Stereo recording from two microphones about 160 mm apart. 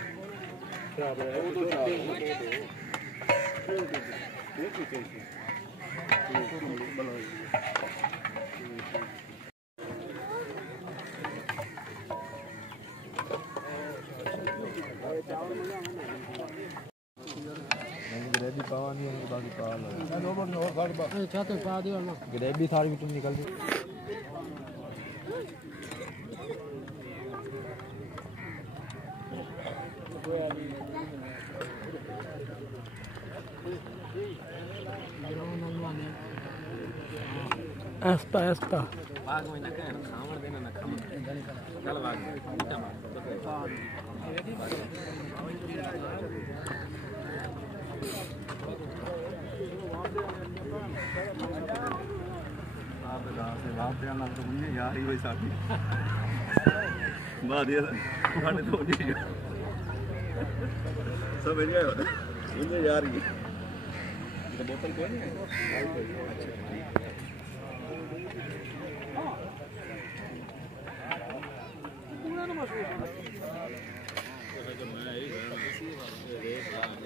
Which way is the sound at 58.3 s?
Centre (ahead or behind).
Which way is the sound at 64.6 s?
80° left.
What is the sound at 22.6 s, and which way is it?
Speech, 45° left (ahead or behind).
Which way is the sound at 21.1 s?
Centre (ahead or behind).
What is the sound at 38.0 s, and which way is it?
A man's voice, 10° left (ahead or behind).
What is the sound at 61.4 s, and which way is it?
Speech, 25° left (ahead or behind).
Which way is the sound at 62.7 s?
45° left (ahead or behind).